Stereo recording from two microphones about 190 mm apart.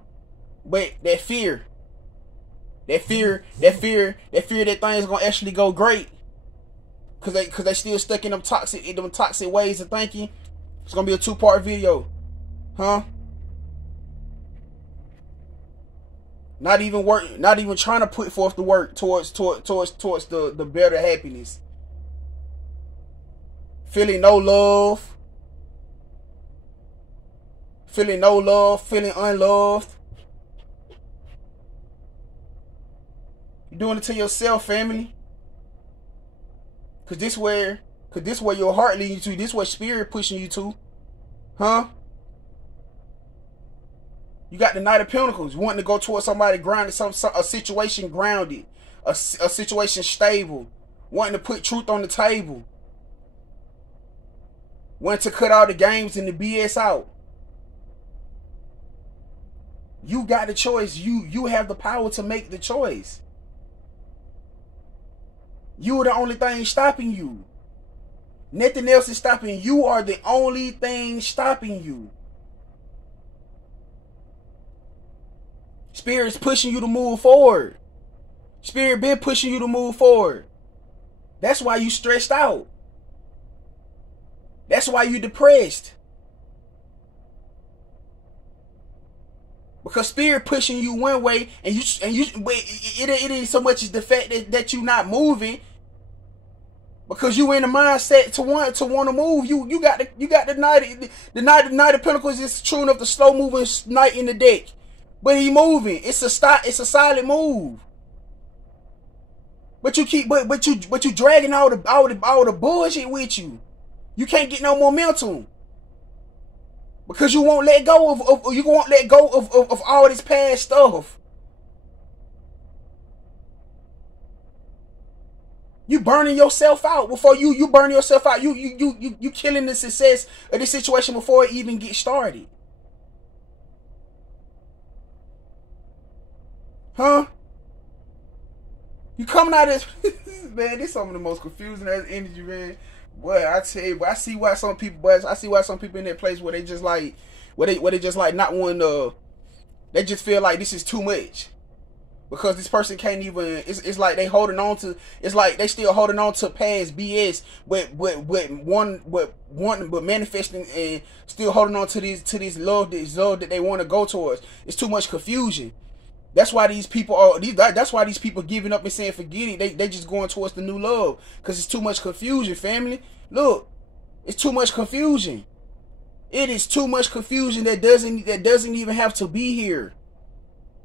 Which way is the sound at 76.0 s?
25° left (ahead or behind).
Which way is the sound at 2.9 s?
30° left (ahead or behind).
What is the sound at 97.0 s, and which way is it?
Speech, 30° left (ahead or behind).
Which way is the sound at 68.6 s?
30° left (ahead or behind).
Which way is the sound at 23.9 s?
30° left (ahead or behind).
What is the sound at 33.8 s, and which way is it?
Speech, 35° left (ahead or behind).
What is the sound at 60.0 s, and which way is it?
Speech, 30° left (ahead or behind).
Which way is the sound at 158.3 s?
30° left (ahead or behind).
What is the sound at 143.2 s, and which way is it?
Speech, 40° left (ahead or behind).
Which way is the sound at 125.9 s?
30° left (ahead or behind).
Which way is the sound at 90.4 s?
30° left (ahead or behind).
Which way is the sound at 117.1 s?
30° left (ahead or behind).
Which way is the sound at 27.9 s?
25° left (ahead or behind).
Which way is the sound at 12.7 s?
30° left (ahead or behind).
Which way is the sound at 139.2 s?
30° left (ahead or behind).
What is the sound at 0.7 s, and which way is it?
A man's voice, 30° left (ahead or behind).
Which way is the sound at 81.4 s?
30° left (ahead or behind).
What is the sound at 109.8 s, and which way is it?
Speech, 30° left (ahead or behind).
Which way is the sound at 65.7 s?
30° left (ahead or behind).